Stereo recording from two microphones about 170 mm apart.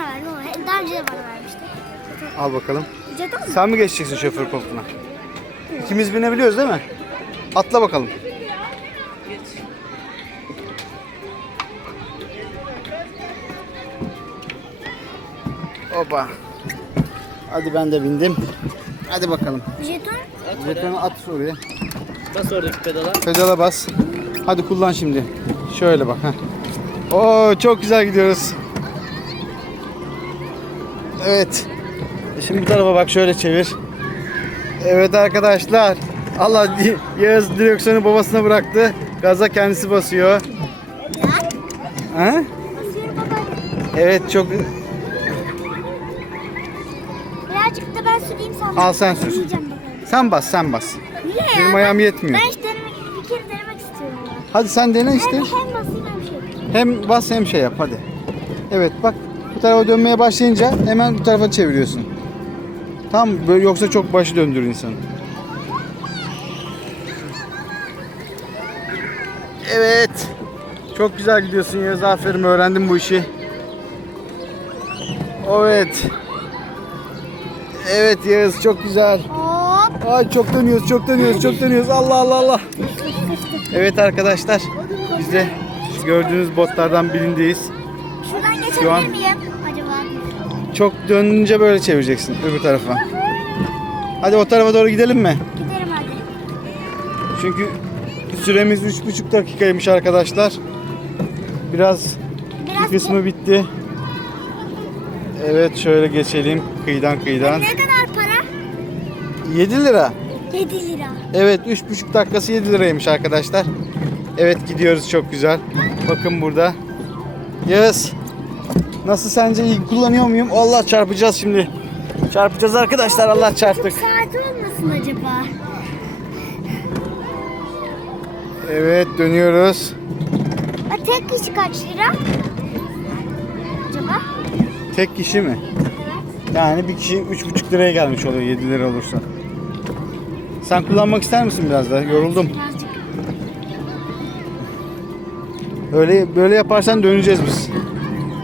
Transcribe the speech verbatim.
Daha önce de bana vermişti. Al bakalım. Sen mi geçeceksin şoför koltuğuna? İkimiz binebiliyoruz değil mi? Atla bakalım. Hoppa. Hadi ben de bindim. Hadi bakalım. Jeton? Jetonu at oraya. Bas oradaki pedala. Pedala bas. Hadi kullan şimdi. Şöyle bak. Heh. Oo, çok güzel gidiyoruz. Evet. Şimdi bu tarafa bak, şöyle çevir. Evet arkadaşlar. Allah, Yağız direksiyonu babasına bıraktı. Gaza kendisi basıyor. Ha? Evet, çok. Birazcık da ben süreyim sana. Al sen sür. Sen bas, sen bas. Niye ya? Benim ayağım yetmiyor. Ben işte denemek, bir kere denemek istiyorum ya. Hadi sen dene işte. Hem, hem basayım hem şey yapayım. Hem bas hem şey yap hadi. Evet bak, bu tarafa dönmeye başlayınca hemen bu tarafa çeviriyorsun. Tamam, böyle yoksa çok başı döndürür insanı. Evet. Çok güzel gidiyorsun Yağız, aferin, öğrendim bu işi. Evet. Evet Yağız, çok güzel. Ay çok dönüyoruz, çok dönüyoruz, çok dönüyoruz. Allah Allah Allah. Evet arkadaşlar, biz de gördüğünüz botlardan birindeyiz. Şuradan geçebilir miyim acaba? Çok dönünce böyle çevireceksin öbür tarafa. Hadi o tarafa doğru gidelim mi? Gidelim hadi. Çünkü süremiz üç buçuk dakikaymış arkadaşlar. Biraz, Biraz bir kısmı bitti. Evet, şöyle geçelim kıyıdan kıyıdan. Ne kadar para? yedi lira. yedi lira. Evet, üç buçuk dakikası yedi liraymış arkadaşlar. Evet, gidiyoruz, çok güzel. Bakın burada. Yağız, nasıl, sence iyi kullanıyor muyum? Allah, çarpacağız şimdi. Çarpacağız arkadaşlar, Allah çarptık. Saat olmasın acaba? Evet, dönüyoruz. Tek kişi kaç lira acaba? Tek kişi mi? Evet. Yani bir kişi üç buçuk liraya gelmiş oluyor yedi lira olursa. Sen kullanmak ister misin biraz daha? Yoruldum. Birazcık. Öyle böyle yaparsan döneceğiz biz.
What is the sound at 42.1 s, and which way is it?
Speech, 10° right (ahead or behind).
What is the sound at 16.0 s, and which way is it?
A man's voice, 10° right (ahead or behind).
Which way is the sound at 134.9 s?
10° left (ahead or behind).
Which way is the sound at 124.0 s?
55° right (ahead or behind).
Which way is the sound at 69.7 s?
Centre (ahead or behind).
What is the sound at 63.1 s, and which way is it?
Speech, 20° left (ahead or behind).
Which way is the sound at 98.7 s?
20° left (ahead or behind).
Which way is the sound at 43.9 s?
5° right (ahead or behind).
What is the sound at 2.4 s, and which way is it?
Speech, 10° right (ahead or behind).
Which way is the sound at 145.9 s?
15° left (ahead or behind).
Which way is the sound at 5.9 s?
20° left (ahead or behind).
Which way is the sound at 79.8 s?
25° right (ahead or behind).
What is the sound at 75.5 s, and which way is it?
Speech, 10° left (ahead or behind).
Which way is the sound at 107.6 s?
60° right (ahead or behind).